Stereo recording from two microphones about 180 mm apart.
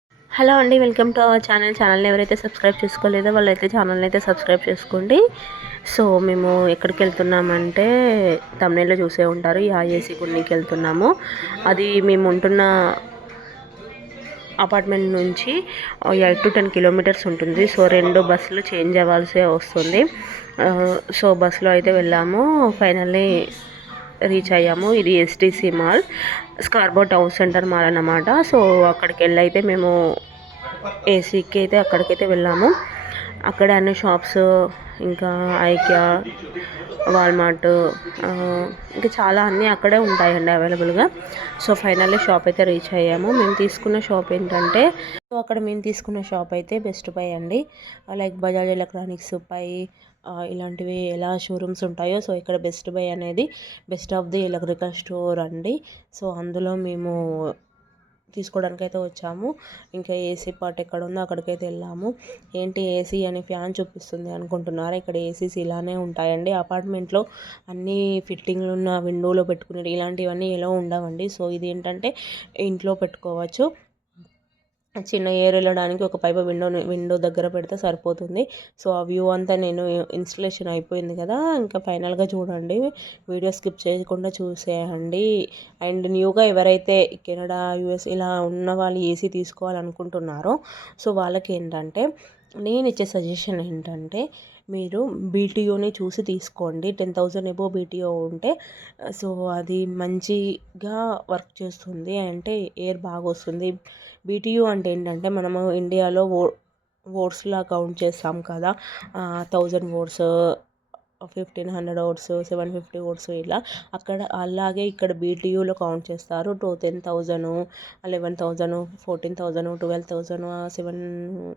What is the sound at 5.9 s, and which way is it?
Speech, 30° right (ahead or behind).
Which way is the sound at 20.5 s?
35° right (ahead or behind).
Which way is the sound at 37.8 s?
25° right (ahead or behind).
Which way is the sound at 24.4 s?
40° right (ahead or behind).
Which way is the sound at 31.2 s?
40° right (ahead or behind).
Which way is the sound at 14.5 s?
25° right (ahead or behind).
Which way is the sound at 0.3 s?
35° right (ahead or behind).